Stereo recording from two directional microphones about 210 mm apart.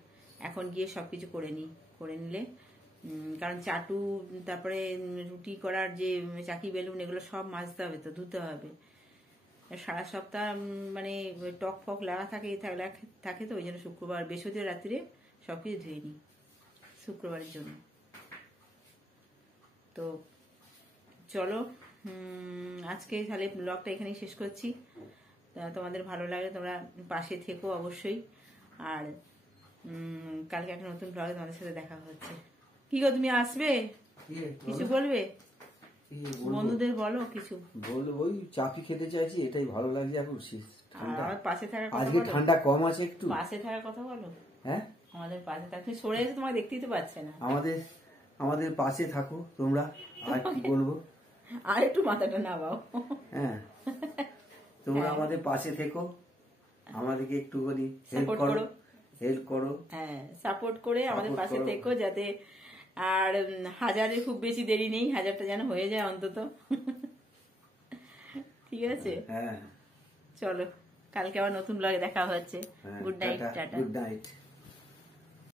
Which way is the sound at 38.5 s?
25° left (ahead or behind).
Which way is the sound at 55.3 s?
10° left (ahead or behind).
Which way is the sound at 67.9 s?
5° right (ahead or behind).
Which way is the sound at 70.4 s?
Centre (ahead or behind).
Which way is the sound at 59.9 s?
5° right (ahead or behind).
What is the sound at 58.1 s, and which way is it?
A woman's voice, 5° right (ahead or behind).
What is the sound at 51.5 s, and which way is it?
Speech, 10° right (ahead or behind).